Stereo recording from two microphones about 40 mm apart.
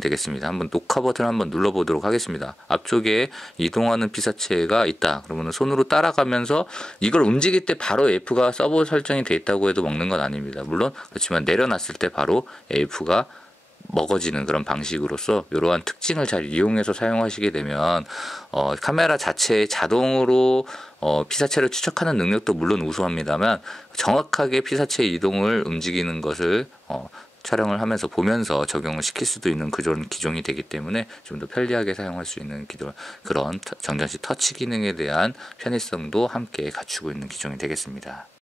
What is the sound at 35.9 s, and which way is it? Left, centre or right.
Speech, left.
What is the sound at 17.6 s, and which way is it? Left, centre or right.
Speech, centre.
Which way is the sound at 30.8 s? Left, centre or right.
Centre.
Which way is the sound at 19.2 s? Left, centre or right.
Centre.